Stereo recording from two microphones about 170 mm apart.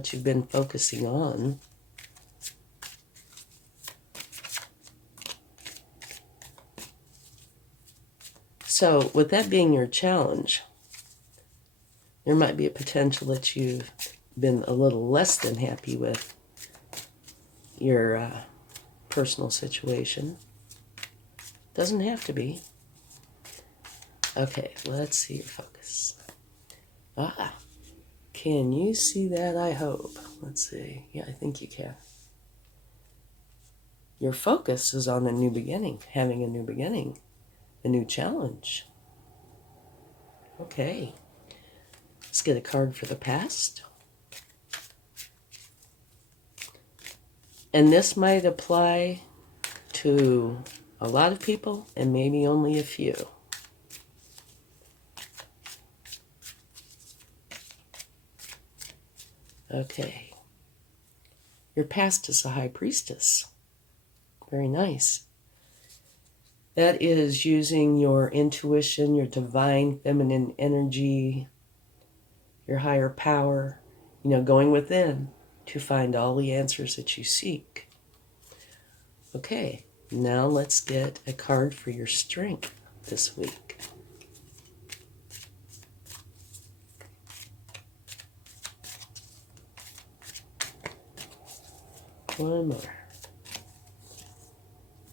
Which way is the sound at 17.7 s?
55° left (ahead or behind).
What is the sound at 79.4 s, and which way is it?
Speech, 60° left (ahead or behind).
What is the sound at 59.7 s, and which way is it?
Speech, 50° left (ahead or behind).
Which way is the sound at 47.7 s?
55° left (ahead or behind).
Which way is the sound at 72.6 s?
55° left (ahead or behind).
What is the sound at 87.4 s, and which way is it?
Shuffling cards, 10° left (ahead or behind).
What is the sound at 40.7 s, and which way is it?
Speech, 60° left (ahead or behind).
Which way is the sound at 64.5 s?
45° left (ahead or behind).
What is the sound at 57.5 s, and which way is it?
Shuffling cards, 5° left (ahead or behind).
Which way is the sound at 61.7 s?
50° left (ahead or behind).